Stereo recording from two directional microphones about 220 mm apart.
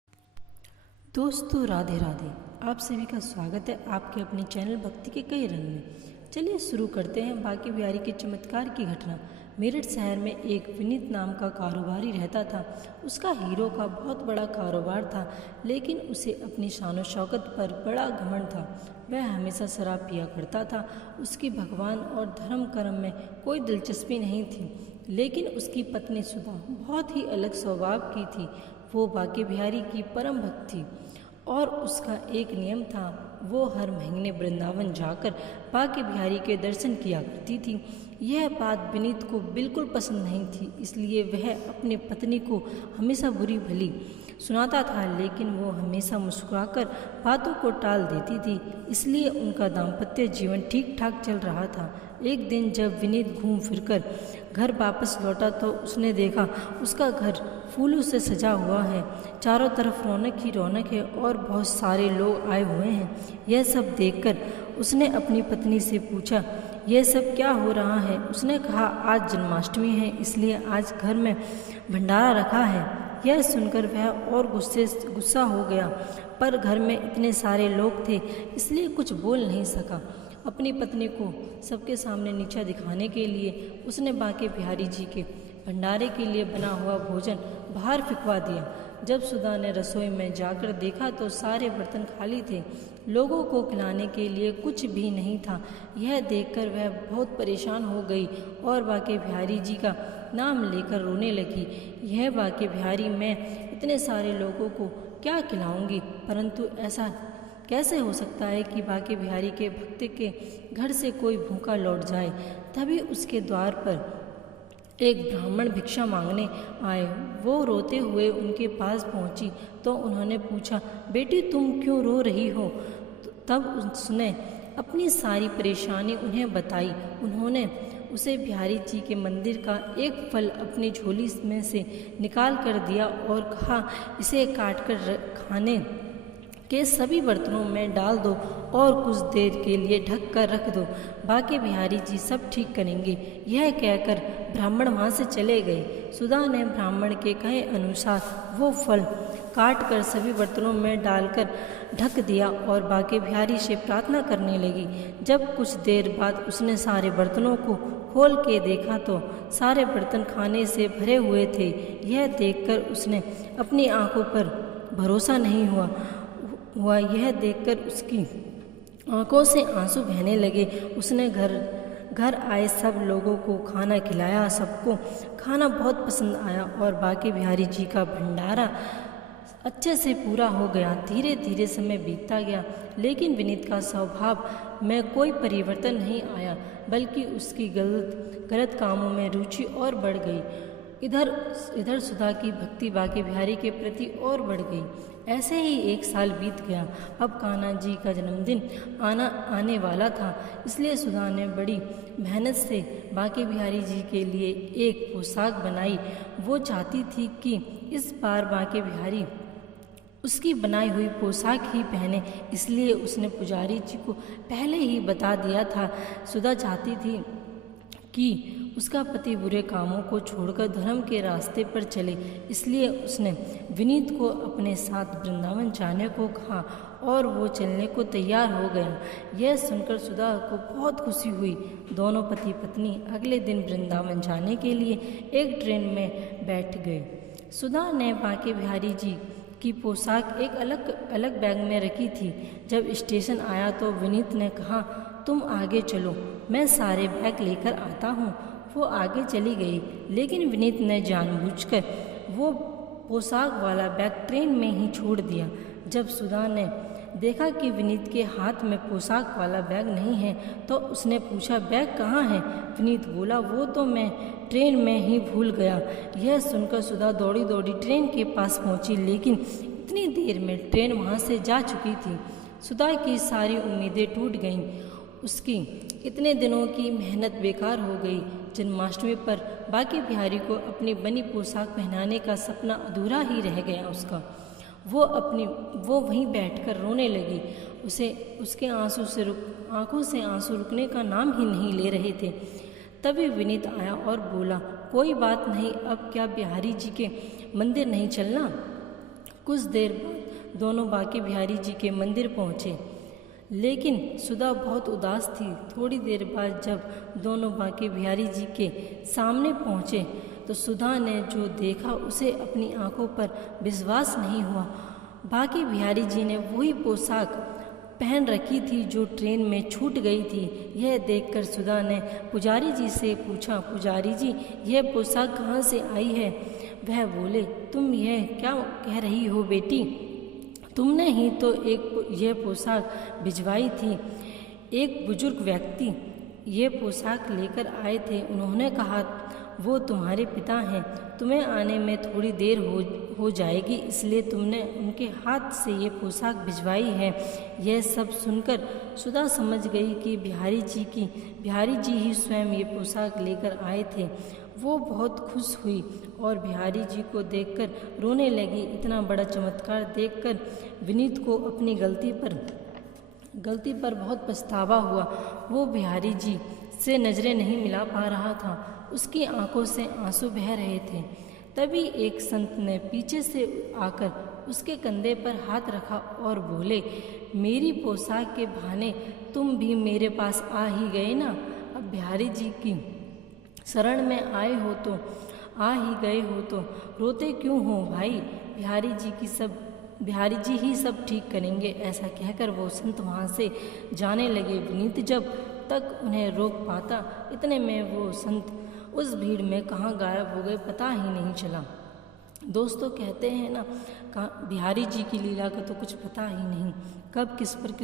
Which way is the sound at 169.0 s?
40° right (ahead or behind).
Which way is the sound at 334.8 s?
40° right (ahead or behind).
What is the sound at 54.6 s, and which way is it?
A woman's voice, 40° right (ahead or behind).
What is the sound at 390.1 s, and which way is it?
A woman's voice, 40° right (ahead or behind).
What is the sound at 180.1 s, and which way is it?
A woman's voice, 40° right (ahead or behind).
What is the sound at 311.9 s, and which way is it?
A woman's voice, 35° right (ahead or behind).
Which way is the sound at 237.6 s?
40° right (ahead or behind).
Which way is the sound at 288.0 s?
30° right (ahead or behind).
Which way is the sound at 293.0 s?
35° right (ahead or behind).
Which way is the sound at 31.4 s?
30° right (ahead or behind).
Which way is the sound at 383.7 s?
45° right (ahead or behind).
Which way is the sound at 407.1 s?
30° right (ahead or behind).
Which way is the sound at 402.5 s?
35° right (ahead or behind).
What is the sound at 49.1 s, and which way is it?
A woman's voice, 35° right (ahead or behind).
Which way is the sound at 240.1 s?
40° right (ahead or behind).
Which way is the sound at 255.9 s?
40° right (ahead or behind).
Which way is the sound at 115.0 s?
35° right (ahead or behind).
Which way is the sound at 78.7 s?
30° right (ahead or behind).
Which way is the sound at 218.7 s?
35° right (ahead or behind).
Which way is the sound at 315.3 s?
35° right (ahead or behind).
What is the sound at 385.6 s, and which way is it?
A woman's voice, 40° right (ahead or behind).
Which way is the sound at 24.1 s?
30° right (ahead or behind).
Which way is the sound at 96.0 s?
30° right (ahead or behind).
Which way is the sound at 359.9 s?
45° right (ahead or behind).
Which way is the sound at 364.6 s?
45° right (ahead or behind).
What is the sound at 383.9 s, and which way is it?
A woman's voice, 45° right (ahead or behind).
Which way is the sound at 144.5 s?
30° right (ahead or behind).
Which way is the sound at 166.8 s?
45° right (ahead or behind).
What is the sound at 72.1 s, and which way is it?
A woman's voice, 45° right (ahead or behind).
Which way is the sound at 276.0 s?
30° right (ahead or behind).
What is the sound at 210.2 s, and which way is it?
A woman's voice, 35° right (ahead or behind).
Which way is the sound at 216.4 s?
35° right (ahead or behind).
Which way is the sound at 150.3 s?
40° right (ahead or behind).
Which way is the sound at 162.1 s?
45° right (ahead or behind).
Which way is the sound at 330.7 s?
40° right (ahead or behind).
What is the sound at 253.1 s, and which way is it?
A man's voice, 40° right (ahead or behind).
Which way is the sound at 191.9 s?
35° right (ahead or behind).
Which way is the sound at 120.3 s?
35° right (ahead or behind).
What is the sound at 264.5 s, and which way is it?
A woman's voice, 40° right (ahead or behind).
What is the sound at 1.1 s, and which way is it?
A woman's voice, 25° right (ahead or behind).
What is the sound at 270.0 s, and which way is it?
A woman's voice, 30° right (ahead or behind).